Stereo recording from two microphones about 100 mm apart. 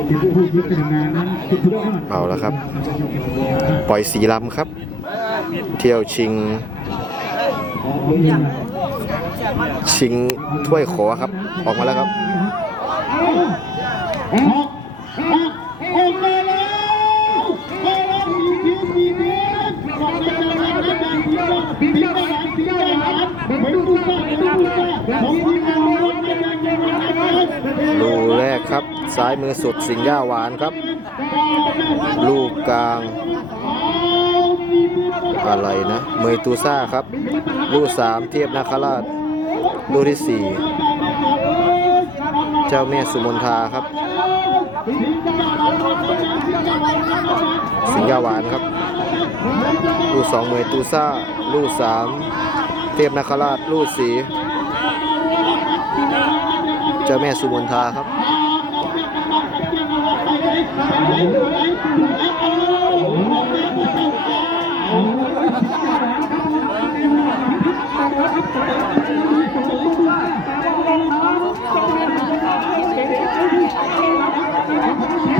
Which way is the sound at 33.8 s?
40° left (ahead or behind).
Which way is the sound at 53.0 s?
15° right (ahead or behind).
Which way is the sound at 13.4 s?
40° right (ahead or behind).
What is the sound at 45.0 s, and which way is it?
Speech, 45° left (ahead or behind).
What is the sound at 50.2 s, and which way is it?
Speech, 15° right (ahead or behind).